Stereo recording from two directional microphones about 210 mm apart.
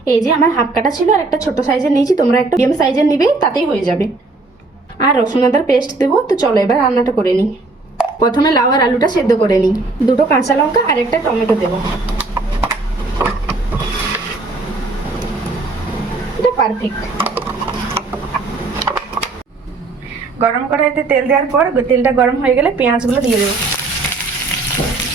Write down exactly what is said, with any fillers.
এই যে আমার হাফ কাটা ছিল আর একটা ছোট সাইজের নিয়েছি, তোমরা একটা মিডিয়াম সাইজের নিবে, তাতেই হয়ে যাবে। আর রসুন আদার পেস্ট দেবো। তো চলো এবার রান্নাটা করে নিই। প্রথমে লাউ আর আলুটা সেদ্ধ করে নিই। দুটো কাঁচা লঙ্কা আর একটা টমেটো দেবো। এটা পারফেক্ট। গরম কড়াইতে তেল দেওয়ার পর তেলটা গরম হয়ে গেলে পেঁয়াজগুলো দিয়ে দেবো।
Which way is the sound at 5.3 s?
20° left (ahead or behind).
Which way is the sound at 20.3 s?
10° right (ahead or behind).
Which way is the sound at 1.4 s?
15° left (ahead or behind).